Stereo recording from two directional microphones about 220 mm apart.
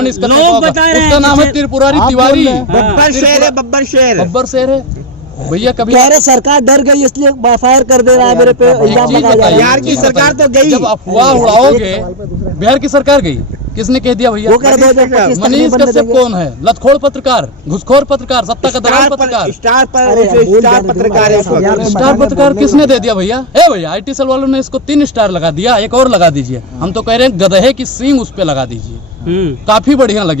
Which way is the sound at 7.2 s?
30° right (ahead or behind).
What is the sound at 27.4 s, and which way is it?
A man's voice, 25° right (ahead or behind).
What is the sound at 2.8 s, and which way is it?
A man's voice, 40° right (ahead or behind).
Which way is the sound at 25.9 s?
30° right (ahead or behind).